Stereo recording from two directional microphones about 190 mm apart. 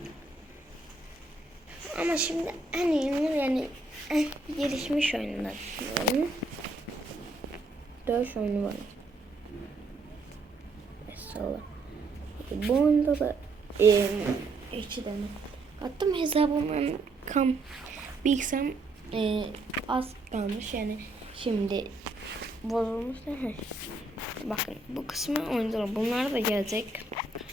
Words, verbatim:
Ama şimdi en iyi yani en gelişmiş oyunlar. Yani dövüş oyunu var. Mesela bu oyunda da eee içi deme. Attım hesabımın kam bilgisayarım e, az kalmış yani şimdi bozulmuş. Bakın bu kısmı oyuncular bunlar da gelecek.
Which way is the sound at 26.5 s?
15° right (ahead or behind).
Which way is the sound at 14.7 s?
25° right (ahead or behind).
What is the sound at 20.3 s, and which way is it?
A woman's voice, 40° right (ahead or behind).